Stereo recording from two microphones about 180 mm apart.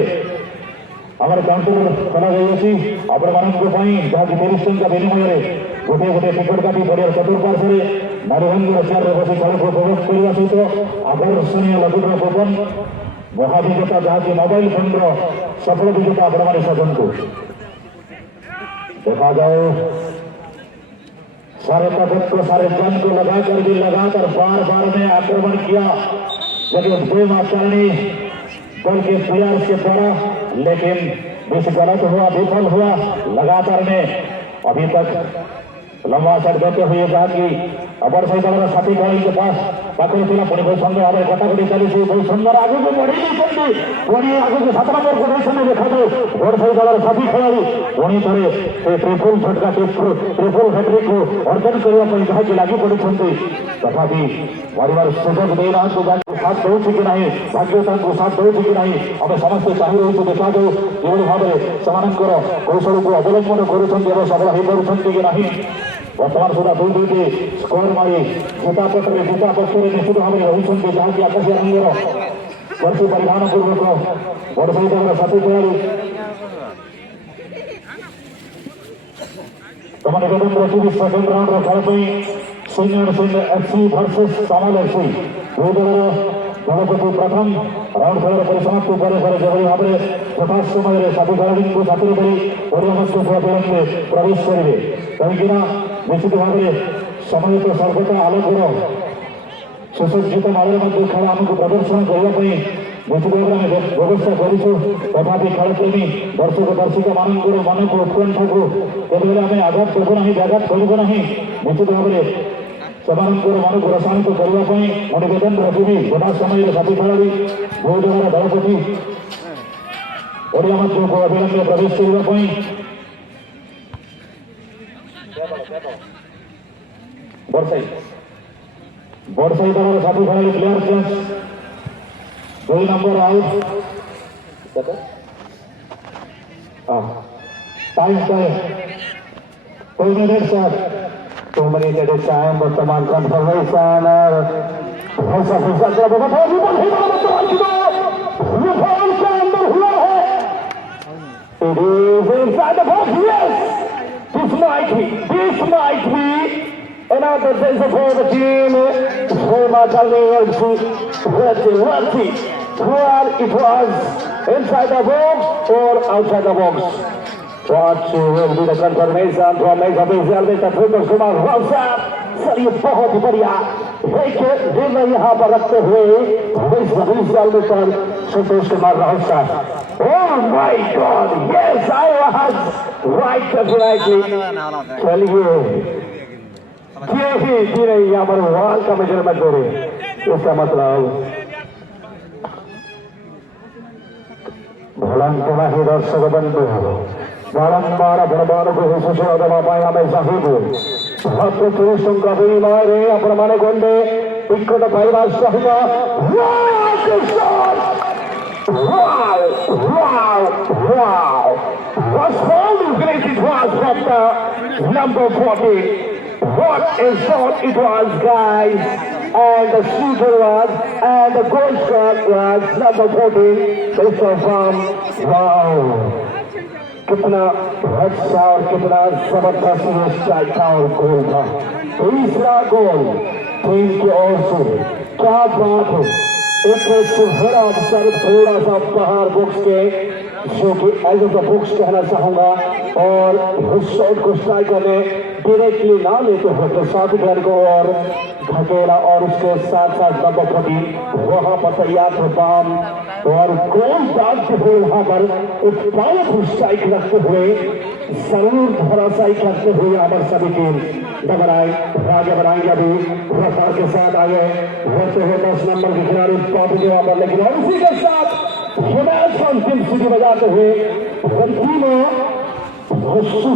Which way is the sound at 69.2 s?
45° right (ahead or behind).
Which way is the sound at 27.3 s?
55° right (ahead or behind).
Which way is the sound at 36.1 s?
40° right (ahead or behind).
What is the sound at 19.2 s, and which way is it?
A man's voice, 50° right (ahead or behind).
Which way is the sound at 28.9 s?
50° right (ahead or behind).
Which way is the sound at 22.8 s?
55° right (ahead or behind).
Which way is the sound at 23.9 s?
55° right (ahead or behind).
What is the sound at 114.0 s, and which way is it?
A man's voice, 45° right (ahead or behind).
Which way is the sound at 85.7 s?
40° right (ahead or behind).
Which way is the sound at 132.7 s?
45° right (ahead or behind).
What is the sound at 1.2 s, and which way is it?
A man's voice, 50° right (ahead or behind).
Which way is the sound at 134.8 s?
45° right (ahead or behind).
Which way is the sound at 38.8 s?
40° right (ahead or behind).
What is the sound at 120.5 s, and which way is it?
A man's voice, 40° right (ahead or behind).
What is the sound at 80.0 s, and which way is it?
A man's voice, 35° right (ahead or behind).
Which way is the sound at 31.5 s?
45° right (ahead or behind).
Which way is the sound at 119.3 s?
50° left (ahead or behind).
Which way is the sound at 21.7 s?
50° right (ahead or behind).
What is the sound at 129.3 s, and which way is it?
A man's voice, 45° right (ahead or behind).